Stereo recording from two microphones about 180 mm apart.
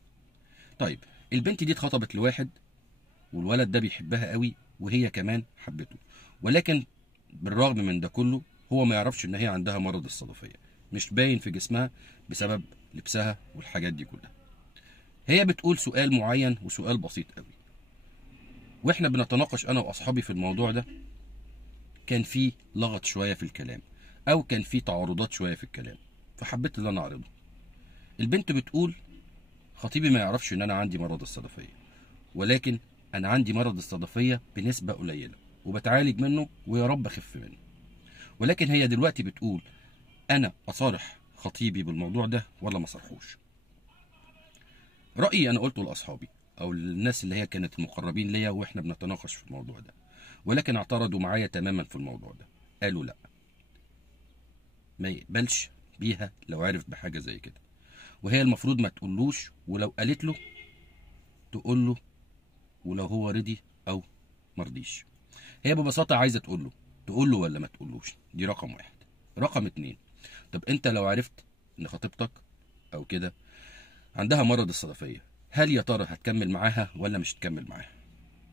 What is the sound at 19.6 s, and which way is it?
Speech, 60° right (ahead or behind).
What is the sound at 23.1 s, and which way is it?
Speech, 60° right (ahead or behind).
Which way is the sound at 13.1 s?
60° right (ahead or behind).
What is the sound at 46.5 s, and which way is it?
Speech, 65° right (ahead or behind).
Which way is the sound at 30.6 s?
60° right (ahead or behind).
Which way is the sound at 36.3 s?
65° right (ahead or behind).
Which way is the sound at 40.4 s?
60° right (ahead or behind).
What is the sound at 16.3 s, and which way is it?
Speech, 65° right (ahead or behind).